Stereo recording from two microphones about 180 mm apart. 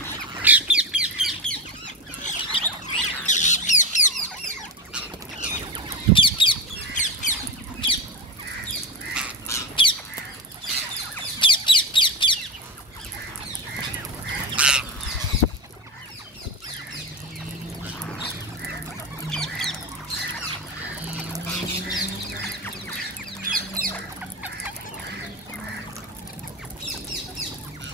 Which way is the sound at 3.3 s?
40° left (ahead or behind).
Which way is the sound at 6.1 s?
25° left (ahead or behind).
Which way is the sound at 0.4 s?
10° right (ahead or behind).